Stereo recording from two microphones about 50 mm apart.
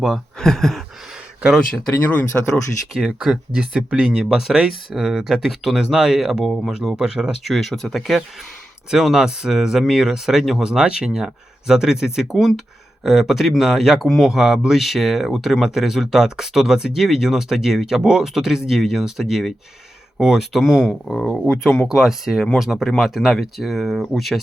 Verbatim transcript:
Коротше, тренуємося трошечки к дисципліні басрейс. Для тих, хто не знає, або, можливо, перший раз чує, що це таке. Це у нас замір середнього значення за тридцять секунд. Потрібно якомога ближче утримати результат к сто двадцять дев'ять дев'яносто дев'ять або сто тридцять дев'ять дев'яносто дев'ять. Ось, тому у цьому класі можна приймати навіть участь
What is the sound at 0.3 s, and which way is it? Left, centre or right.
Speech, centre.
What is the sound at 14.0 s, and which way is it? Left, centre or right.
Speech, centre.